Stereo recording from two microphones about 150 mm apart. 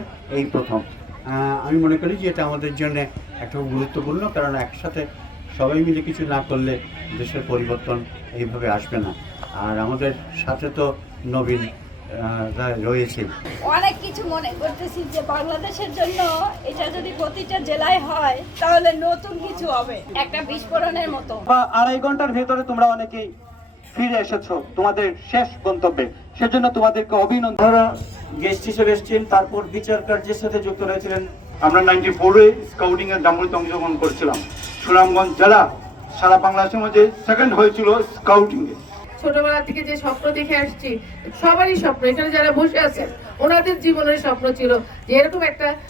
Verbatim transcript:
এই প্রথম। আমি মনে করি যে এটা আমাদের জন্য একটা গুরুত্বপূর্ণ, কারণ একসাথে সবাই মিলে কিছু না করলে দেশের পরিবর্তন এইভাবে আসবে না। আর আমাদের সাথে তো নবীন রয়েছে। অনেক কিছু মনে করতেছি যে বাংলাদেশের জন্য এটা যদি প্রতিটা জেলায় হয় তাহলে নতুন কিছু হবে, একটা বিস্ফোরণের মতো। আড়াই ঘন্টার ভেতরে তোমরা অনেকেই ফিরে এসেছো তোমাদের শেষ গন্তব্যে, সেজন্য তোমাদেরকে অভিনন্দন। আপনারা গেস্ট হিসেবে এসেছেন, তারপর বিচার কার্যের সাথে যুক্ত রয়েছিলেন। আমরা নাইনটি ফোরে স্কাউটিং এর ডামুরিতে অংশগ্রহণ করেছিলাম। সুনামগঞ্জ জেলা সারা বাংলাদেশের মধ্যে সেকেন্ড হয়েছিল স্কাউটিং এ। ছোটবেলা থেকে যে স্বপ্ন দেখে আসছি, সবারই স্বপ্ন, এখানে যারা বসে আছেন ওনাদের জীবনের স্বপ্ন ছিল যে এরকম একটা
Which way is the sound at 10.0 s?
30° left (ahead or behind).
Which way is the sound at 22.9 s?
15° left (ahead or behind).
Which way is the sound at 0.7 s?
15° right (ahead or behind).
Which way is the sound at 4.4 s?
30° left (ahead or behind).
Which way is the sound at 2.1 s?
30° left (ahead or behind).